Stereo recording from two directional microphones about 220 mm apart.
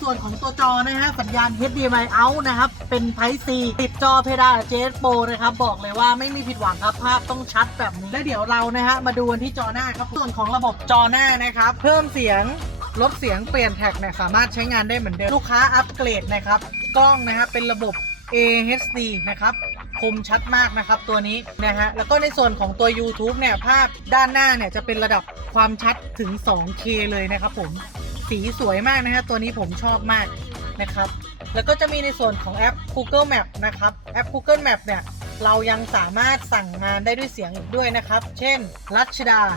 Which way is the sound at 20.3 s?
50° right (ahead or behind).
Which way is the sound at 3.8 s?
10° right (ahead or behind).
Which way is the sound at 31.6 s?
45° right (ahead or behind).